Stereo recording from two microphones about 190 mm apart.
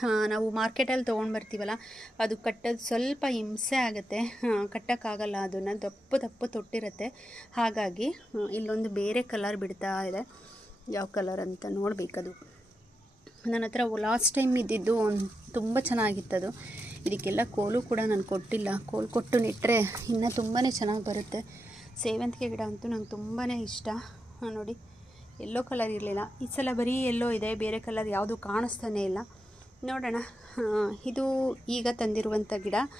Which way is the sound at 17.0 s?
10° right (ahead or behind).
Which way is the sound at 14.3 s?
10° right (ahead or behind).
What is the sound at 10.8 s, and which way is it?
Speech, 20° left (ahead or behind).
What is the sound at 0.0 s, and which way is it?
A woman's voice, centre (ahead or behind).